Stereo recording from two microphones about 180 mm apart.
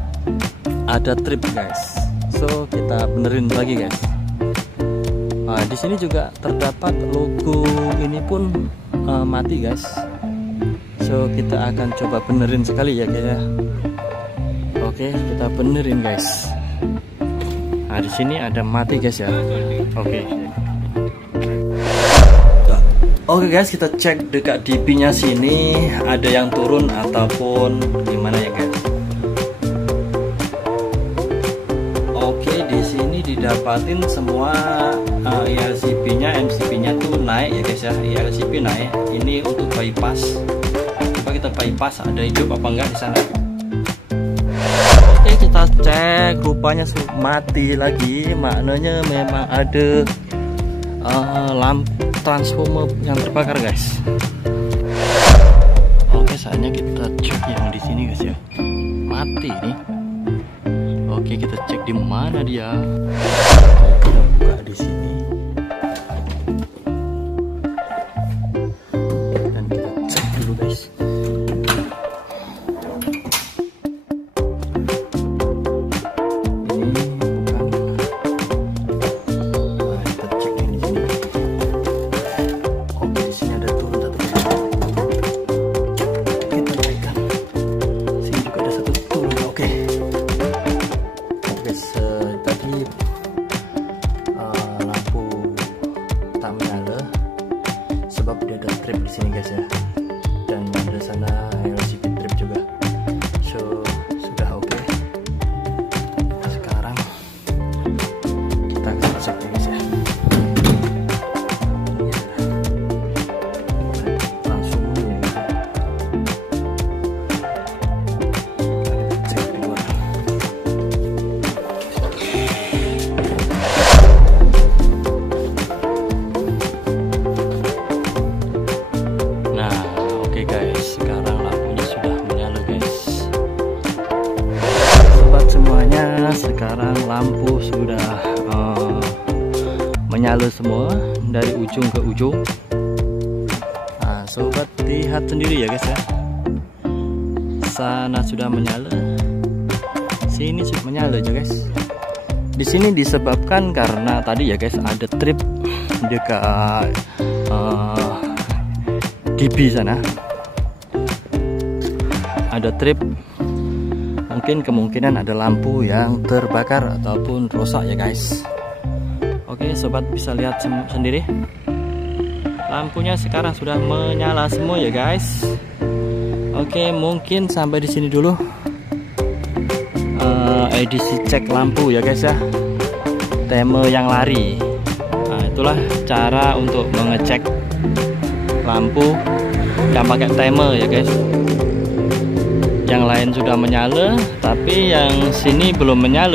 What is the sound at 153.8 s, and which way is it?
Speech, centre (ahead or behind).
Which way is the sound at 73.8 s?
Centre (ahead or behind).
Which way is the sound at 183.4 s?
15° left (ahead or behind).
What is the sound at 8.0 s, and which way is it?
Speech, 15° left (ahead or behind).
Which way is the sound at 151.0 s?
15° left (ahead or behind).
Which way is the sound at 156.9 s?
Centre (ahead or behind).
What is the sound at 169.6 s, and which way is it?
Speech, 10° left (ahead or behind).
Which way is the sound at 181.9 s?
20° left (ahead or behind).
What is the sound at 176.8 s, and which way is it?
Speech, 10° left (ahead or behind).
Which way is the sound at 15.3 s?
25° left (ahead or behind).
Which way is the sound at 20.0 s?
5° left (ahead or behind).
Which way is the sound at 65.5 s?
Centre (ahead or behind).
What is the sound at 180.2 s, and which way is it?
Music, 20° right (ahead or behind).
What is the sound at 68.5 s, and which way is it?
Music, centre (ahead or behind).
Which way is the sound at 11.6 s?
10° left (ahead or behind).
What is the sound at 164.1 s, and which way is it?
Speech, 5° left (ahead or behind).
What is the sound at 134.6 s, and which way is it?
Music, centre (ahead or behind).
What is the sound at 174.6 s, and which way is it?
Speech, 10° left (ahead or behind).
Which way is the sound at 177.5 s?
25° left (ahead or behind).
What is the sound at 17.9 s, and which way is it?
Speech, 10° left (ahead or behind).